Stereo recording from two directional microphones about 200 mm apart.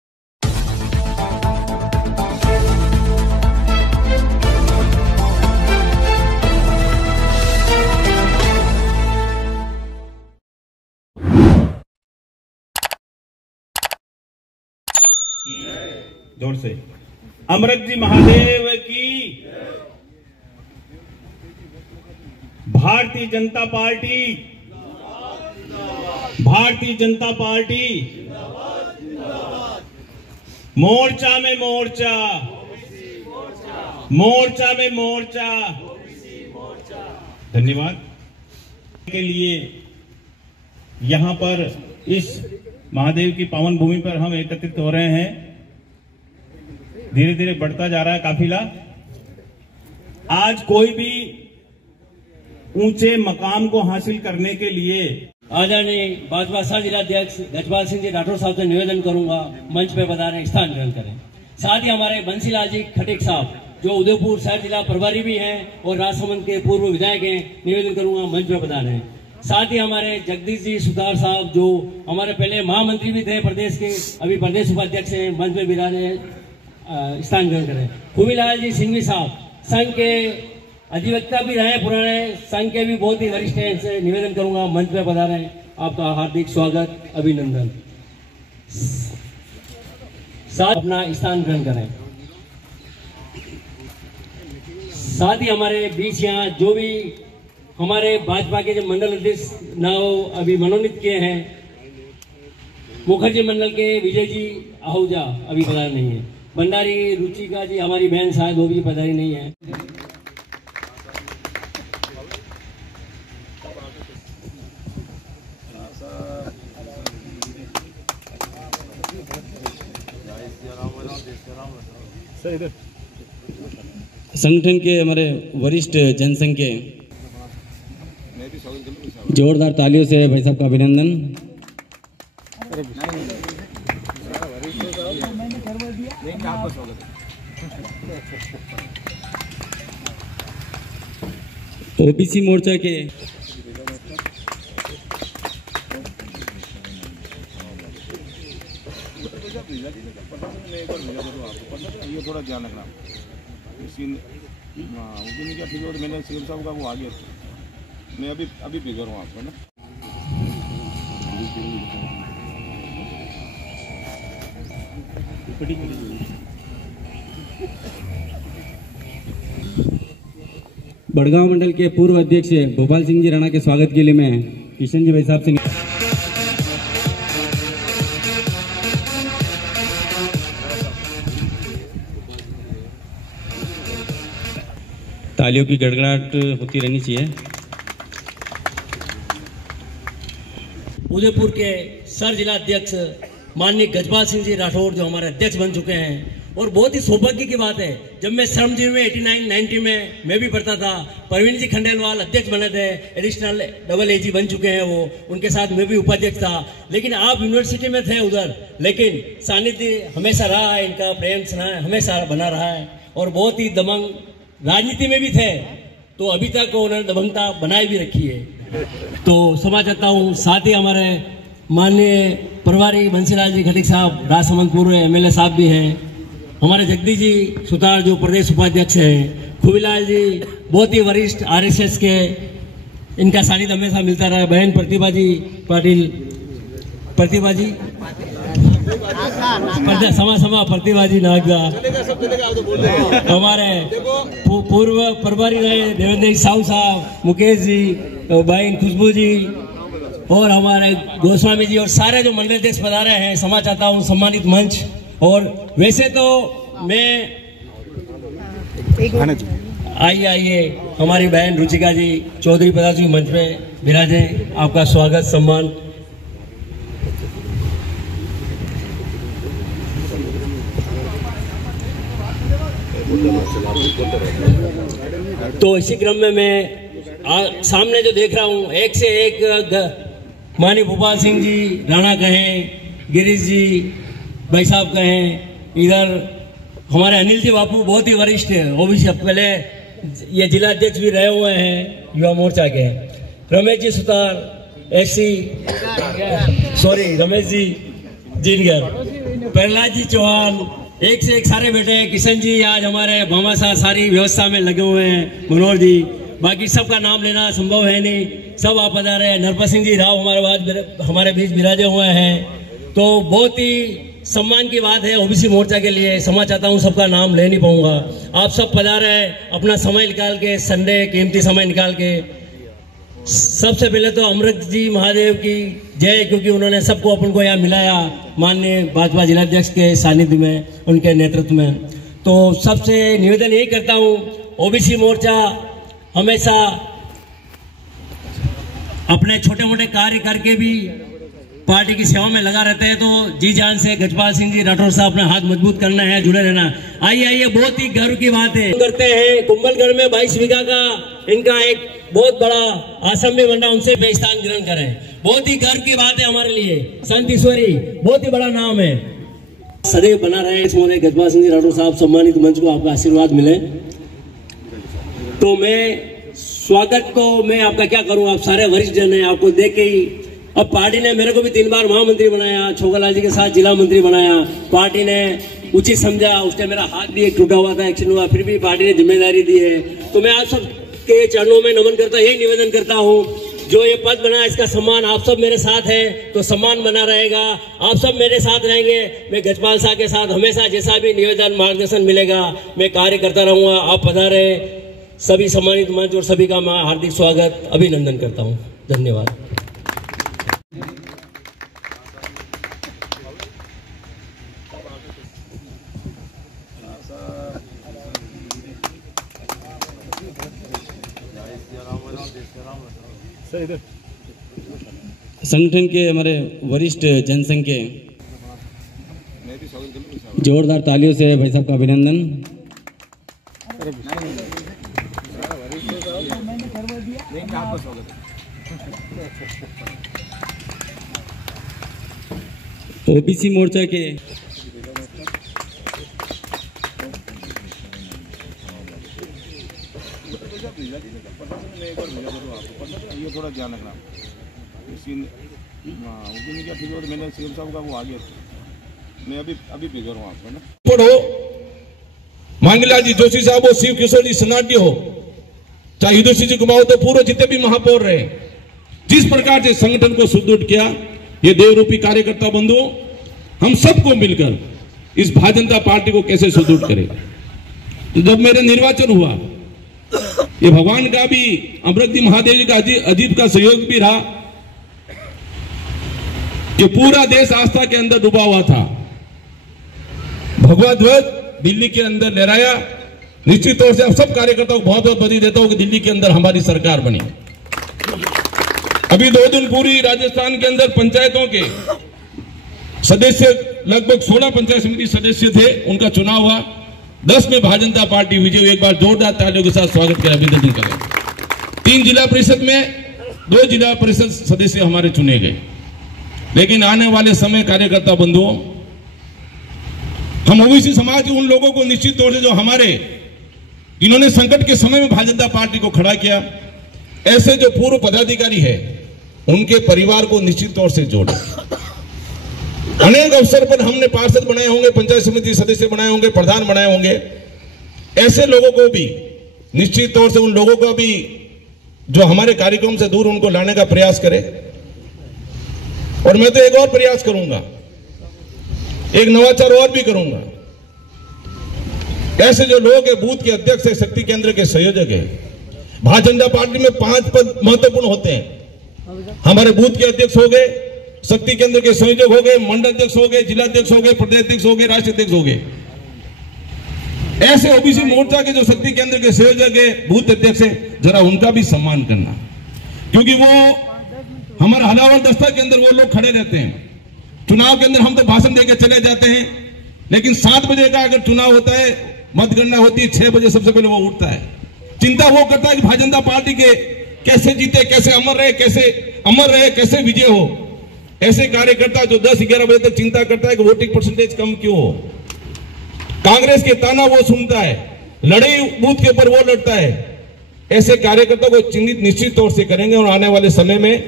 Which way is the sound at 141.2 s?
30° left (ahead or behind).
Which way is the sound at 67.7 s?
30° left (ahead or behind).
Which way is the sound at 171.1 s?
55° left (ahead or behind).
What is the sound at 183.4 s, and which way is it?
Music, 15° left (ahead or behind).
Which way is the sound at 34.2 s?
30° left (ahead or behind).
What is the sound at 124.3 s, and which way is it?
A man's voice, 45° left (ahead or behind).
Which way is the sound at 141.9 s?
55° left (ahead or behind).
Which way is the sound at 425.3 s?
45° left (ahead or behind).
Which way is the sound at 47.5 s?
10° left (ahead or behind).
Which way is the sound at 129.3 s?
45° left (ahead or behind).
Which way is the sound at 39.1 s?
35° left (ahead or behind).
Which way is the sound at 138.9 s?
30° left (ahead or behind).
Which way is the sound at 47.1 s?
10° left (ahead or behind).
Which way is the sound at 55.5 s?
35° left (ahead or behind).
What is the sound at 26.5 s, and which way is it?
A man's voice, 35° left (ahead or behind).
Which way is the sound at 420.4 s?
45° left (ahead or behind).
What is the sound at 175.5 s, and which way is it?
Music, 15° left (ahead or behind).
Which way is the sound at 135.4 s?
50° left (ahead or behind).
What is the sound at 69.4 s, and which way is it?
A man's voice, 35° left (ahead or behind).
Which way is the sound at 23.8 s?
10° left (ahead or behind).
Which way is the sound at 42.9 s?
5° left (ahead or behind).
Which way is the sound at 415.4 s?
45° left (ahead or behind).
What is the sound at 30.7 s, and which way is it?
A man's voice, 30° left (ahead or behind).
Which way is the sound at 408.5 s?
25° left (ahead or behind).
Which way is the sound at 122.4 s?
45° right (ahead or behind).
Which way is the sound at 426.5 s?
50° left (ahead or behind).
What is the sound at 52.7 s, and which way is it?
A man's voice, 10° left (ahead or behind).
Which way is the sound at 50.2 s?
10° left (ahead or behind).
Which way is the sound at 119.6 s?
35° right (ahead or behind).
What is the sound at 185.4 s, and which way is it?
A man's voice, 30° left (ahead or behind).